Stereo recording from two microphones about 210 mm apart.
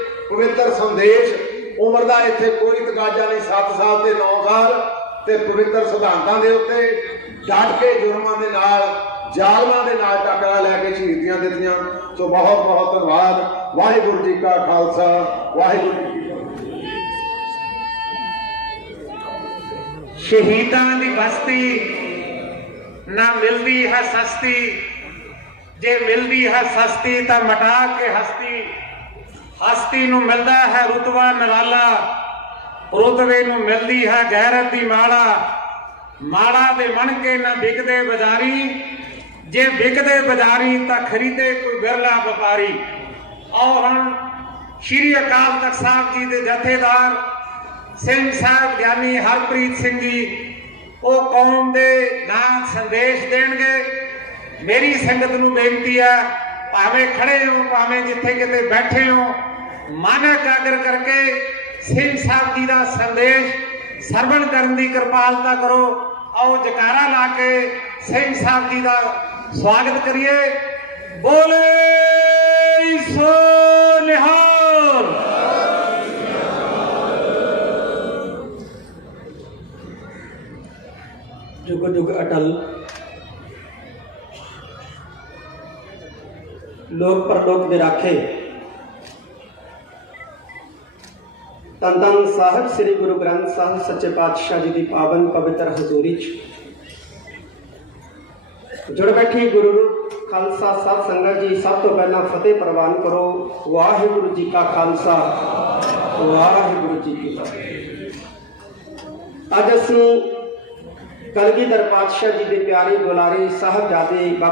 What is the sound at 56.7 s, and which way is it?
A man's voice, 45° right (ahead or behind).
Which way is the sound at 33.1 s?
45° right (ahead or behind).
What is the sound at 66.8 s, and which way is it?
A man's voice, 45° right (ahead or behind).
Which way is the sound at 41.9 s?
45° right (ahead or behind).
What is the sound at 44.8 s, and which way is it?
A man's voice, 45° right (ahead or behind).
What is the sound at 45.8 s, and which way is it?
A man's voice, 45° right (ahead or behind).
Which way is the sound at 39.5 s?
45° right (ahead or behind).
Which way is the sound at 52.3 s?
45° right (ahead or behind).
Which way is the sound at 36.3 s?
45° right (ahead or behind).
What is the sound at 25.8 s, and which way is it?
A man's voice, 45° right (ahead or behind).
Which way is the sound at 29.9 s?
45° right (ahead or behind).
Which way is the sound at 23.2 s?
50° right (ahead or behind).